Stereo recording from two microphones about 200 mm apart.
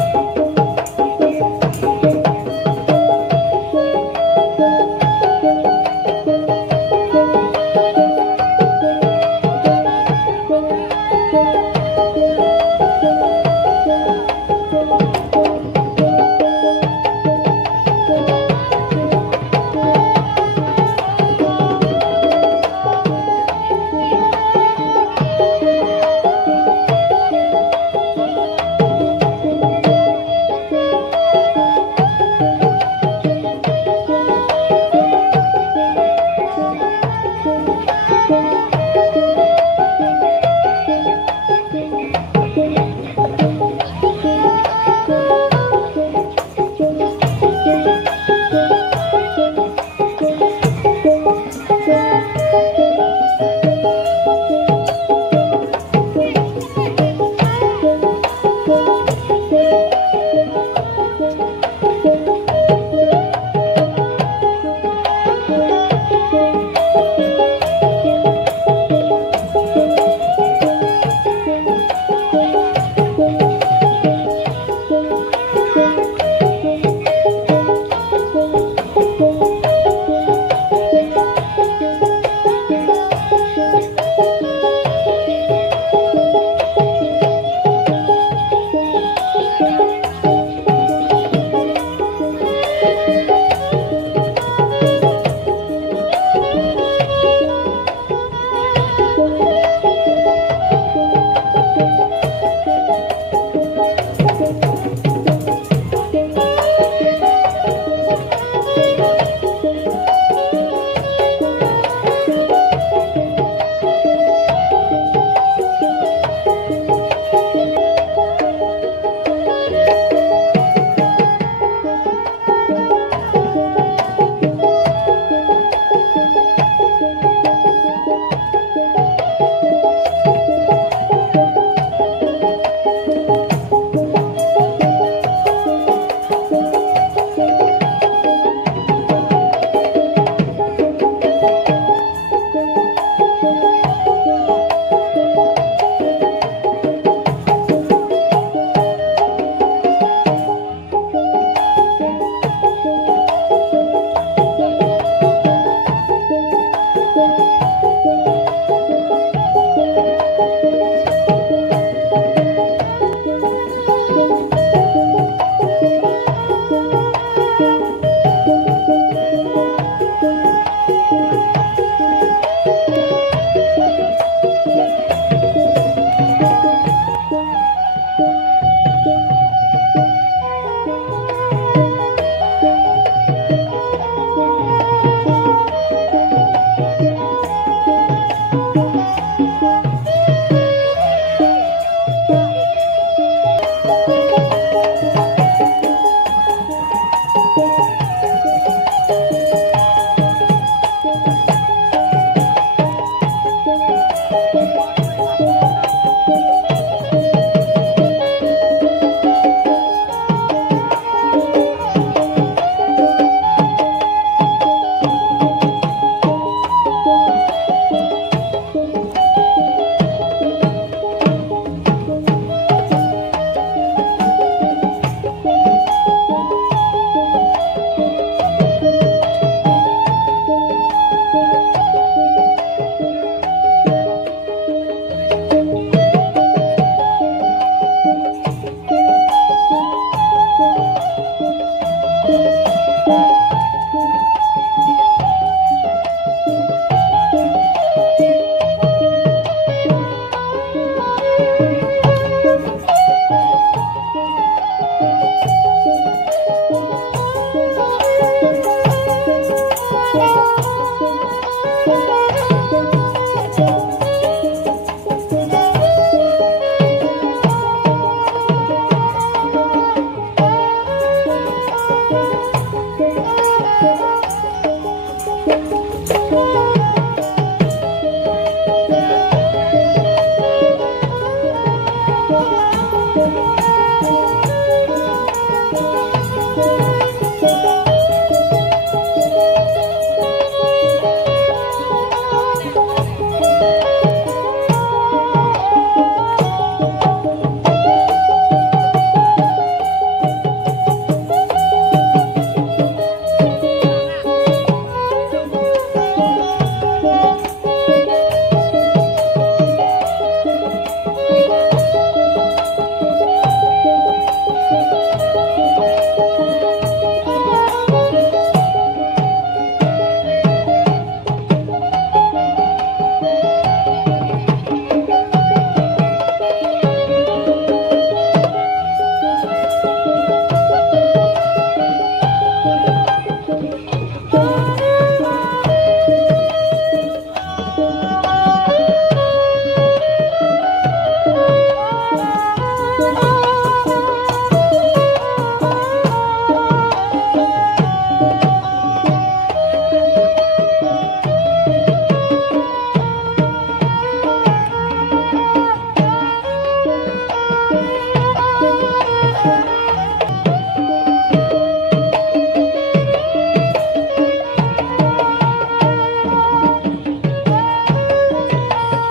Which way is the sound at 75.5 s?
35° right (ahead or behind).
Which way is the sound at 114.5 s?
40° right (ahead or behind).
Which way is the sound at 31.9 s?
40° right (ahead or behind).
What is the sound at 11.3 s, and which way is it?
Music, 30° right (ahead or behind).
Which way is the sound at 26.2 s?
30° right (ahead or behind).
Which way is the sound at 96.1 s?
40° right (ahead or behind).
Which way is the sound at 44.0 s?
30° right (ahead or behind).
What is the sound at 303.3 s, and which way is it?
Music, 35° right (ahead or behind).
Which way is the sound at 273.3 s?
40° right (ahead or behind).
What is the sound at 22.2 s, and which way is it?
Music, 25° right (ahead or behind).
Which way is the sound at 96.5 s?
25° right (ahead or behind).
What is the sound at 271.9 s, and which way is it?
Music, 40° right (ahead or behind).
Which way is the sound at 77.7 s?
30° right (ahead or behind).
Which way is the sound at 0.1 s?
30° right (ahead or behind).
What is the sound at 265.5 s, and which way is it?
Music, 40° right (ahead or behind).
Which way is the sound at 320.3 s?
40° right (ahead or behind).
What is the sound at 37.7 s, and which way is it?
Music, 25° right (ahead or behind).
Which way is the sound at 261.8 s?
35° right (ahead or behind).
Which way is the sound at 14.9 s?
35° right (ahead or behind).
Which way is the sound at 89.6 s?
40° right (ahead or behind).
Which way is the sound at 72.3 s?
35° right (ahead or behind).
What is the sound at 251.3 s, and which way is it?
Music, 30° right (ahead or behind).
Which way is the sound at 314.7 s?
30° right (ahead or behind).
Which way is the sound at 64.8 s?
35° right (ahead or behind).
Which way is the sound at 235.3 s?
45° right (ahead or behind).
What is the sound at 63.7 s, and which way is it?
Tabla, 45° right (ahead or behind).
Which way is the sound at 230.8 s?
40° right (ahead or behind).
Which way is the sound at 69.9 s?
40° right (ahead or behind).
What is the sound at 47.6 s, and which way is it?
Music, 25° right (ahead or behind).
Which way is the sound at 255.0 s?
30° right (ahead or behind).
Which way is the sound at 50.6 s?
35° right (ahead or behind).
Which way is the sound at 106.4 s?
40° right (ahead or behind).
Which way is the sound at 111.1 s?
30° right (ahead or behind).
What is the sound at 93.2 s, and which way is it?
Tabla, 35° right (ahead or behind).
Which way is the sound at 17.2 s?
35° right (ahead or behind).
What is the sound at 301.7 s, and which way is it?
Music, 30° right (ahead or behind).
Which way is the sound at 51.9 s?
25° right (ahead or behind).